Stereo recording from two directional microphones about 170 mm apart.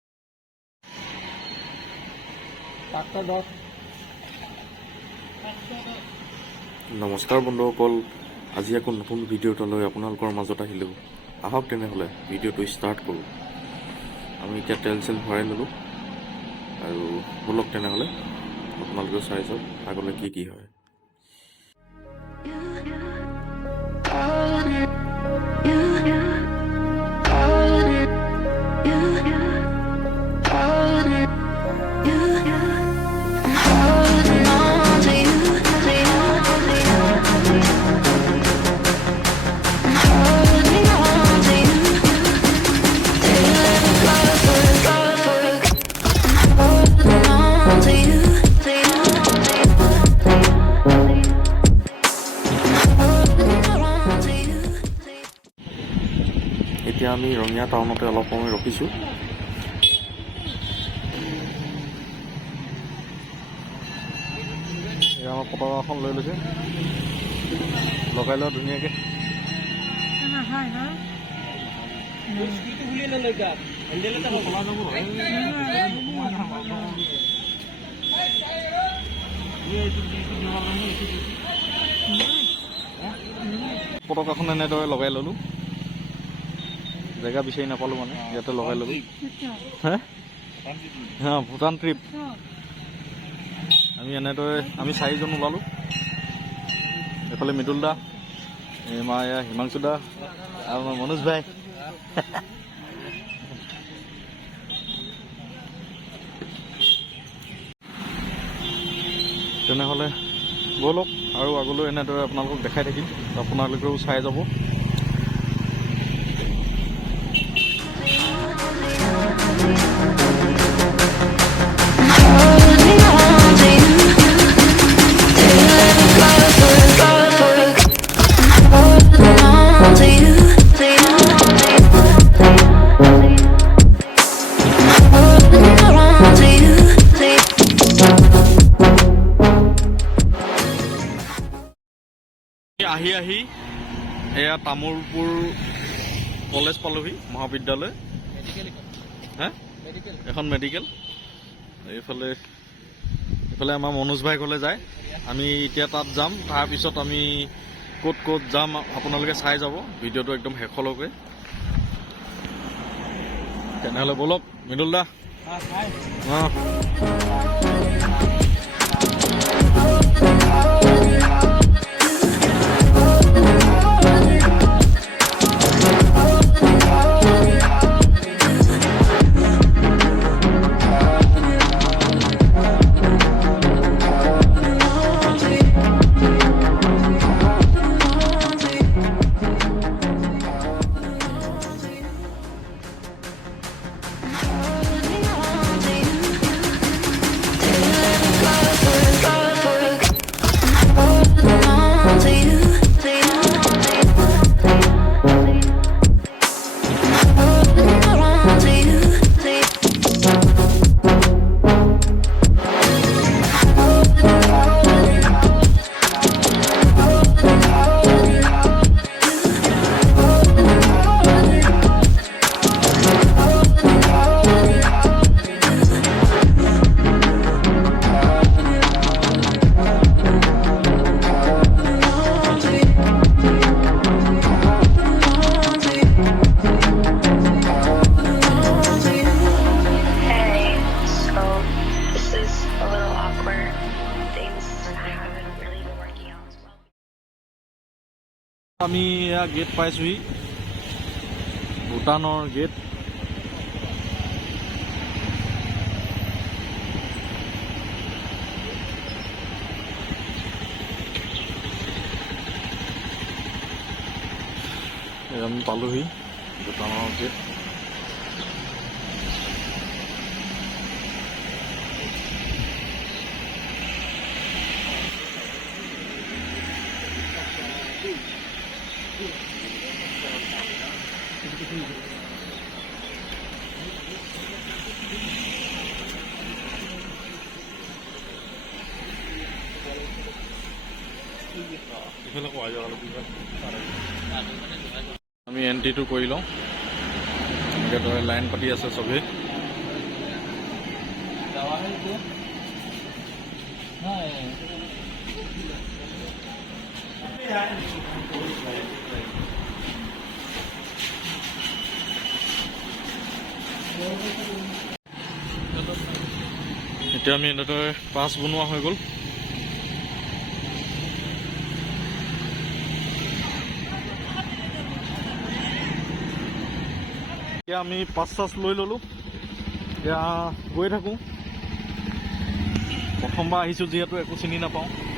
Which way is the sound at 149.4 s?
5° left (ahead or behind).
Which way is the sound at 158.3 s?
10° left (ahead or behind).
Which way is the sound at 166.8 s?
Centre (ahead or behind).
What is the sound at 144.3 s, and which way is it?
Speech, centre (ahead or behind).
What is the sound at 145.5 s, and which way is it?
Vehicle, 90° left.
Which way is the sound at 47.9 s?
Centre (ahead or behind).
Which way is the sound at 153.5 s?
25° left (ahead or behind).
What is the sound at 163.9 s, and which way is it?
Speech, 20° left (ahead or behind).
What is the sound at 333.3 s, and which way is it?
Speech, 5° left (ahead or behind).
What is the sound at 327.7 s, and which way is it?
Speech, centre (ahead or behind).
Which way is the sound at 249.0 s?
15° right (ahead or behind).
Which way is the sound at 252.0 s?
20° right (ahead or behind).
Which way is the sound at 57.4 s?
10° right (ahead or behind).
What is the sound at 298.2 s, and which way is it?
Speech, 10° right (ahead or behind).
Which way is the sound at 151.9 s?
15° left (ahead or behind).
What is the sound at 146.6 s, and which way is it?
Speech, 10° left (ahead or behind).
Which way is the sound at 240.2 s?
Centre (ahead or behind).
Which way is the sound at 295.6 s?
10° right (ahead or behind).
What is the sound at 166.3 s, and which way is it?
Speech, 25° left (ahead or behind).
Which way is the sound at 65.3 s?
5° left (ahead or behind).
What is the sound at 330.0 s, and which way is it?
Speech, 15° left (ahead or behind).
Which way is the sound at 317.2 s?
Centre (ahead or behind).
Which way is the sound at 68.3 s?
Centre (ahead or behind).